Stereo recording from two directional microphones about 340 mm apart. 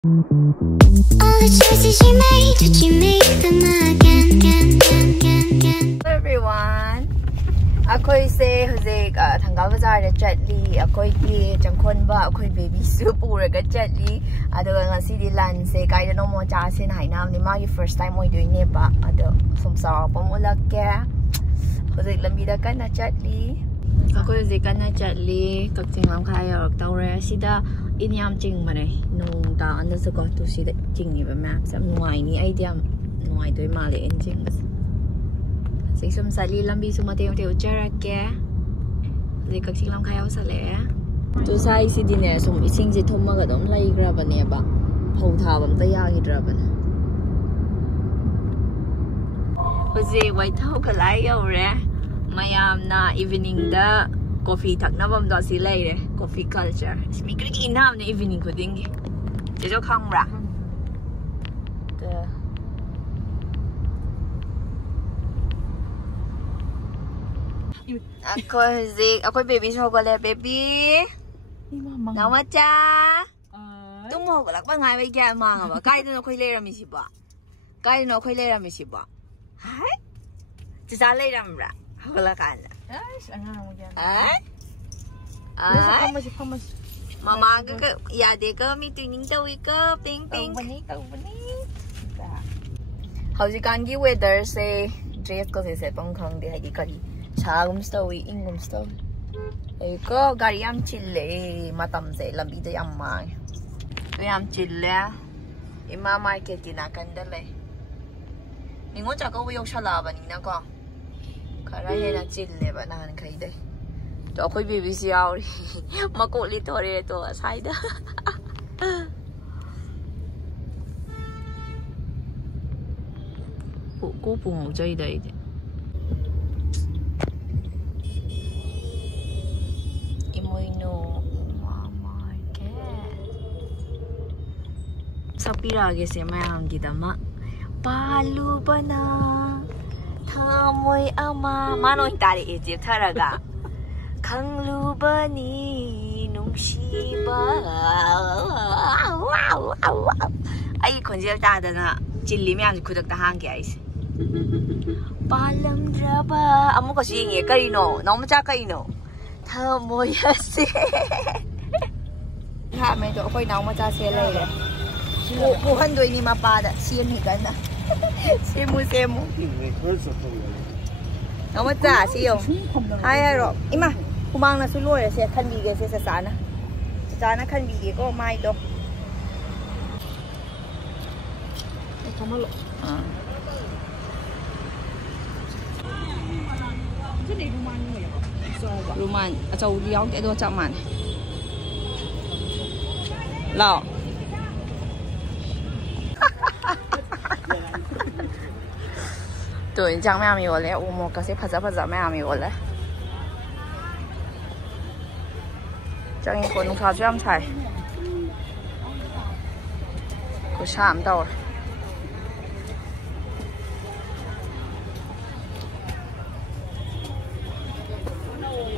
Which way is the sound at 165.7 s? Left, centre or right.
Centre.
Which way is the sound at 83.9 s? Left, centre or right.
Left.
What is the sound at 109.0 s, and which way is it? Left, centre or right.
Speech, centre.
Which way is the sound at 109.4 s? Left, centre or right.
Centre.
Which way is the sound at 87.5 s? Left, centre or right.
Left.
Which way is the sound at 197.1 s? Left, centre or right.
Centre.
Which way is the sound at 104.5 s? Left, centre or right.
Centre.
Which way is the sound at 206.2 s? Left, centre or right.
Centre.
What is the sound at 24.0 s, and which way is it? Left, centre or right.
A woman's voice, centre.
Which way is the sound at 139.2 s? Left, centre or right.
Right.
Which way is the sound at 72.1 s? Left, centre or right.
Left.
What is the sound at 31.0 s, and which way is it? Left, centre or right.
Speech, left.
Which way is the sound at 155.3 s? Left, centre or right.
Centre.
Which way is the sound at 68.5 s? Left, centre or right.
Centre.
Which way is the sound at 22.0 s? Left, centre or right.
Centre.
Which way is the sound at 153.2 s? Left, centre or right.
Centre.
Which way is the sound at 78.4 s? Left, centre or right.
Left.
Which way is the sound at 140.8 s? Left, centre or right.
Centre.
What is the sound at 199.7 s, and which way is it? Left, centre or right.
Speech, centre.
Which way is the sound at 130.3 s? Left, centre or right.
Centre.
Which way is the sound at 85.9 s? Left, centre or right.
Left.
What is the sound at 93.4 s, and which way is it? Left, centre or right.
Speech, centre.